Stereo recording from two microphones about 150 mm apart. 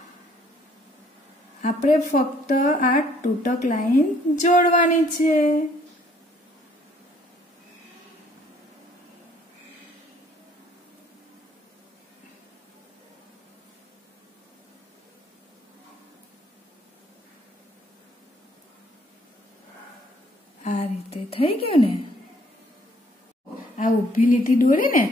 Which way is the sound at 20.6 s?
50° left (ahead or behind).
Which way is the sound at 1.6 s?
55° left (ahead or behind).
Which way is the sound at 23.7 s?
60° left (ahead or behind).